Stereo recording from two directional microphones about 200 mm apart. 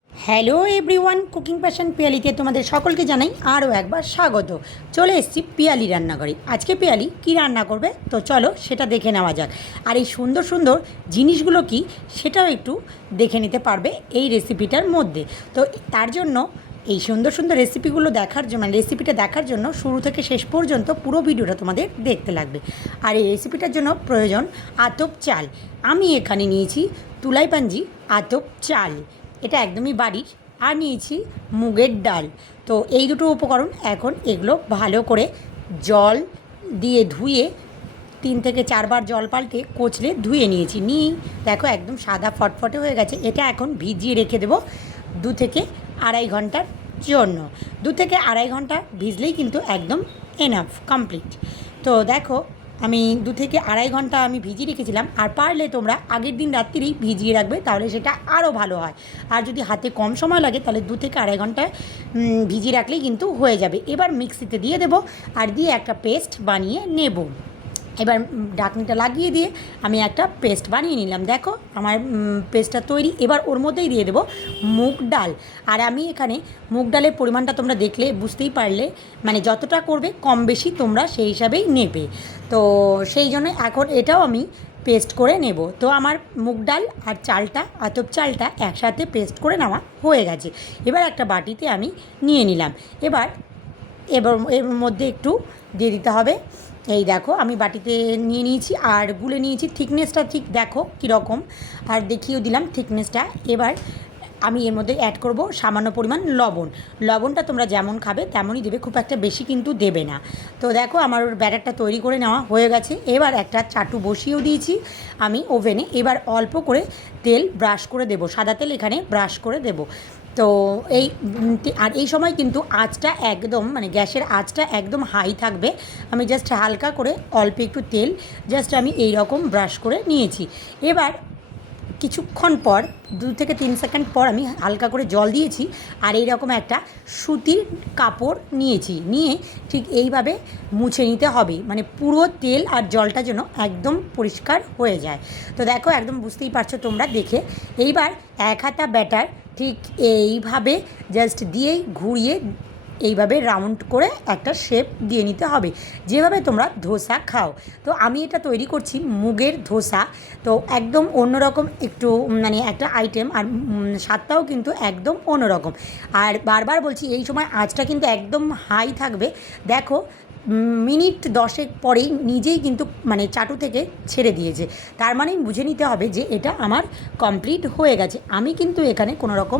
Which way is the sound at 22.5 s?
20° left (ahead or behind).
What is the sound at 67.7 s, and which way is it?
A woman's voice, 20° left (ahead or behind).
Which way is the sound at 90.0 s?
20° left (ahead or behind).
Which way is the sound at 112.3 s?
20° left (ahead or behind).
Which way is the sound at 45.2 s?
20° left (ahead or behind).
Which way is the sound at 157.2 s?
20° left (ahead or behind).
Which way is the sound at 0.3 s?
30° left (ahead or behind).